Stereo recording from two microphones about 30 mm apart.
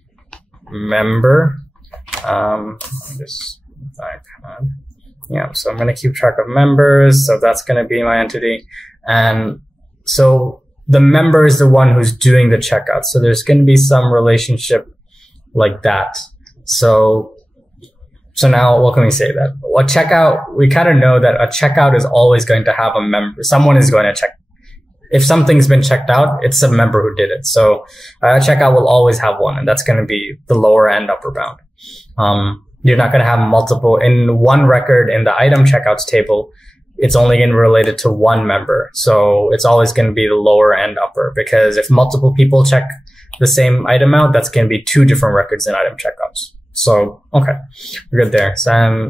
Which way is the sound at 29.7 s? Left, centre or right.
Centre.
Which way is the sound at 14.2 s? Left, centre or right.
Centre.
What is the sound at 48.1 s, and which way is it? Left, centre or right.
Speech, left.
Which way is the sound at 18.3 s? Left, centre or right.
Centre.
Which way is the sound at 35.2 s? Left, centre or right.
Centre.